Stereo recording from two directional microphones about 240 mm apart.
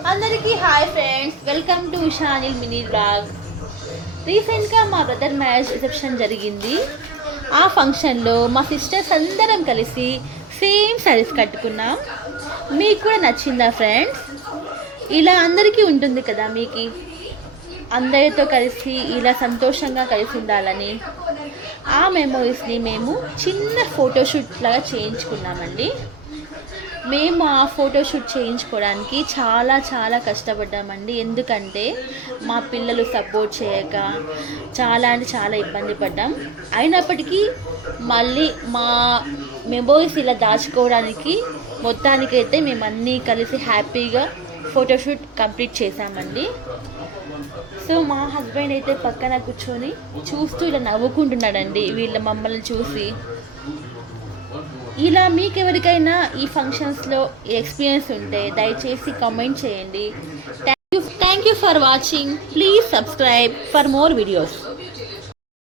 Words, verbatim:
అందరికీ hi friends, welcome to Usha Anil mini blog. రీసెంట్గా మా బ్రదర్ మ్యారేజ్ రిసెప్షన్ జరిగింది. ఆ ఫంక్షన్లో మా సిస్టర్స్ అందరం కలిసి సేమ్ సారీస్ కట్టుకున్నాం. మీకు కూడా నచ్చిందా ఫ్రెండ్స్? ఇలా అందరికీ ఉంటుంది కదా, మీకు అందరితో కలిసి ఇలా సంతోషంగా కలిసి ఉండాలని. ఆ మెమోరీస్ని మేము చిన్న ఫోటోషూట్ లాగా చేయించుకున్నామండి. మేము ఆ ఫోటోషూట్ చేయించుకోవడానికి చాలా చాలా కష్టపడ్డామండి. ఎందుకంటే మా పిల్లలు సపోర్ట్ చేయక చాలా అంటే చాలా ఇబ్బంది పడ్డాం. అయినప్పటికీ మళ్ళీ మా మెమోరీస్ ఇలా దాచుకోవడానికి మొత్తానికైతే మేము అన్నీ కలిసి హ్యాపీగా ఫోటోషూట్ కంప్లీట్ చేసామండి. సో మా హస్బెండ్ అయితే పక్కన కూర్చొని చూస్తూ ఇలా నవ్వుకుంటున్నాడండి వీళ్ళ మమ్మల్ని చూసి. ఇలా మీకు ఎవరికైనా ఈ ఫంక్షన్స్లో ఎక్స్పీరియన్స్ ఉంటే దయచేసి కామెంట్ చేయండి. Thank you thank you for watching. Please subscribe for more videos.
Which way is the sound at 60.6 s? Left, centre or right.
Right.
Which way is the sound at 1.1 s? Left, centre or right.
Right.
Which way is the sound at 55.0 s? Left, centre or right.
Right.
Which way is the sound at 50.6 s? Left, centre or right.
Right.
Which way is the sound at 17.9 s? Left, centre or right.
Right.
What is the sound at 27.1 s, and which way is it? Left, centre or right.
A woman's voice, right.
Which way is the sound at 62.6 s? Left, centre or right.
Right.